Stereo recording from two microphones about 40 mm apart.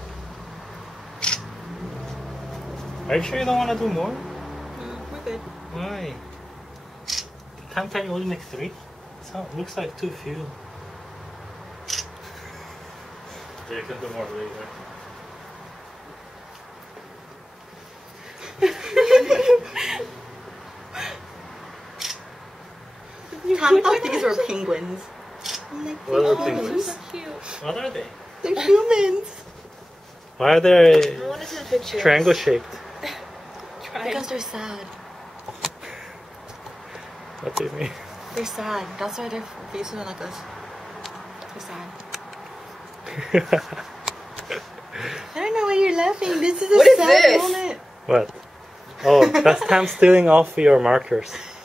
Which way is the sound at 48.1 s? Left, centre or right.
Centre.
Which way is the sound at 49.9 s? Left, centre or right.
Right.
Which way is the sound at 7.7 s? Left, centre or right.
Centre.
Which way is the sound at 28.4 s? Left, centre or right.
Centre.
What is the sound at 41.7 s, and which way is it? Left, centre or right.
Speech, centre.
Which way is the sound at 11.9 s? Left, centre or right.
Centre.